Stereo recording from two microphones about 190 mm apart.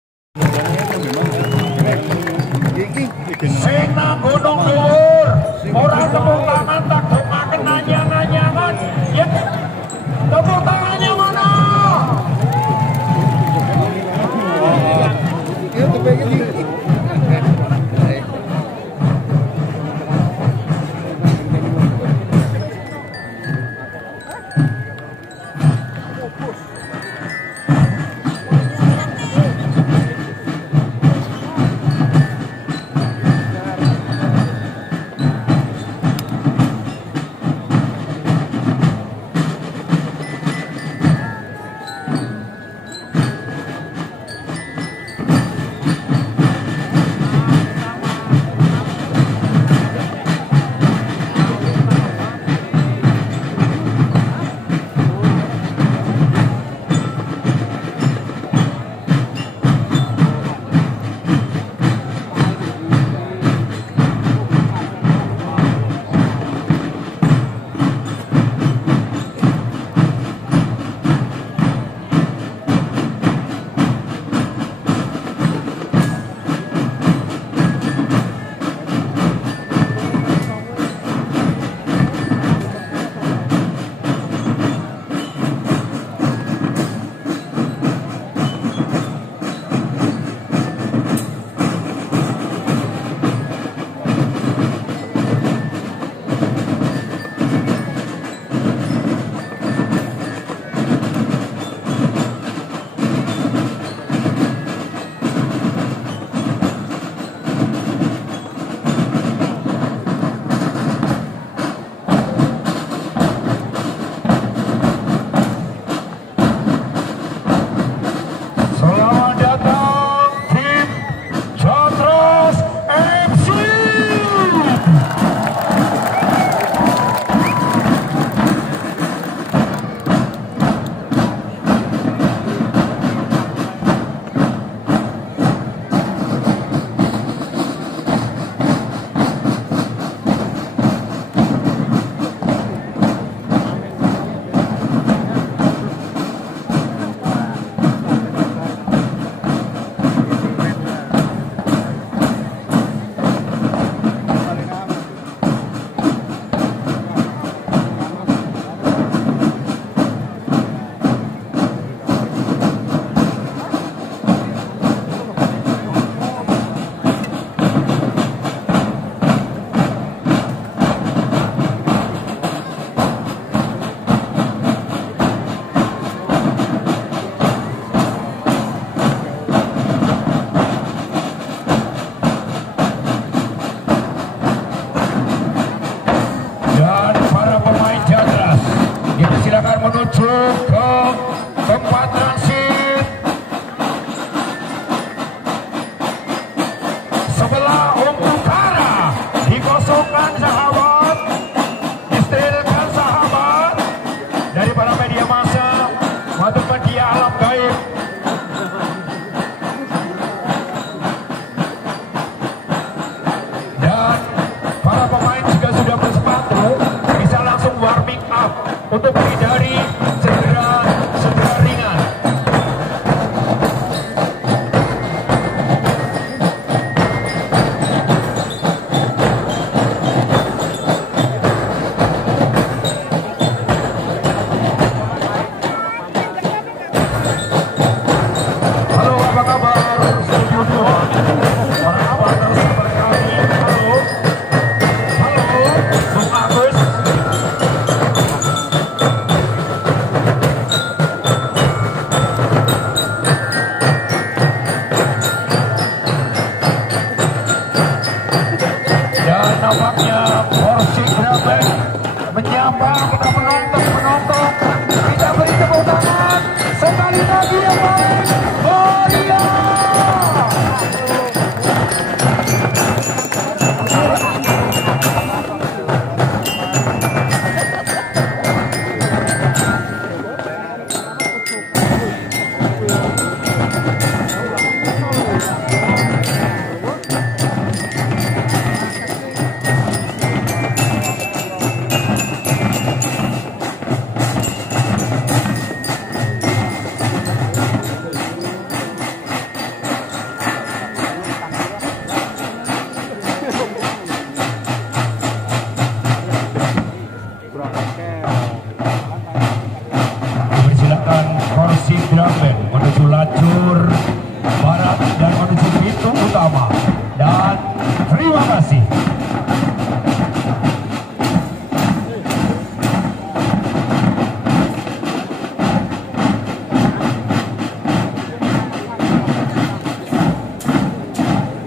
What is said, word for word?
Sena gunung dhuwur, ora tepuk tangan tak dongaken anyang-anyangan. Ya tepuk tangannya mana? Dan para pemain di atas dipersilakan menuju ke tempat transit sebelah utara. Dikosongkan sahabat, disterilkan sahabat dari para media massa maupun media alam gaib. Dan para pemain jika sudah bersepatu bisa langsung warming up untuk menghindari cedera cedera ringan. Halo, apa kabar? Studio dua. Para kabar terus kabar kami. Halo. Halo, Bung Agus. Dan nampaknya Porsi Grabek menyapa para penonton-penonton. Kita beri tepuk tangan sekali lagi yang paling meriah. Dipersilakan Porsi Grabek menuju lajur barat dan menuju pintu utama. Dan terima kasih.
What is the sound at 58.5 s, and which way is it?
Music, 5° left (ahead or behind).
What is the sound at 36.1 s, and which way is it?
Train, centre (ahead or behind).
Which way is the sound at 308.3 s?
Centre (ahead or behind).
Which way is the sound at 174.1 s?
10° right (ahead or behind).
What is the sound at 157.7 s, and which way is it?
Train, 15° right (ahead or behind).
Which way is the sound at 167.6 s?
10° right (ahead or behind).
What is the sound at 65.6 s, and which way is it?
Music, centre (ahead or behind).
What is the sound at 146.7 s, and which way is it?
Music, 15° right (ahead or behind).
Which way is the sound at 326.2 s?
5° right (ahead or behind).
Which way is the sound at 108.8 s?
5° left (ahead or behind).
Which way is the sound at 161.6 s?
15° right (ahead or behind).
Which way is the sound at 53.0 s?
Centre (ahead or behind).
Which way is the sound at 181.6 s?
5° right (ahead or behind).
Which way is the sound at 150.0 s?
15° right (ahead or behind).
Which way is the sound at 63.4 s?
5° right (ahead or behind).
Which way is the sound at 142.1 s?
15° right (ahead or behind).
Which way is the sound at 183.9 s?
Centre (ahead or behind).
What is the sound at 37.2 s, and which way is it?
Music, centre (ahead or behind).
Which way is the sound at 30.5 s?
5° left (ahead or behind).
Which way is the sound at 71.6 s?
5° right (ahead or behind).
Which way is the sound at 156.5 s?
15° right (ahead or behind).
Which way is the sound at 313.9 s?
Centre (ahead or behind).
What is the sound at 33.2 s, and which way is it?
Music, centre (ahead or behind).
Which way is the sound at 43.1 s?
Centre (ahead or behind).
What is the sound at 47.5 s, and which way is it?
Music, centre (ahead or behind).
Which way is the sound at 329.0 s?
5° right (ahead or behind).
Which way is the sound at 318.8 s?
Centre (ahead or behind).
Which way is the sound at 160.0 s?
15° right (ahead or behind).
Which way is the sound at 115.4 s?
Centre (ahead or behind).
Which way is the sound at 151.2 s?
10° right (ahead or behind).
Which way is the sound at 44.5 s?
Centre (ahead or behind).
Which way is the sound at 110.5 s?
Centre (ahead or behind).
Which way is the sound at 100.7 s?
5° left (ahead or behind).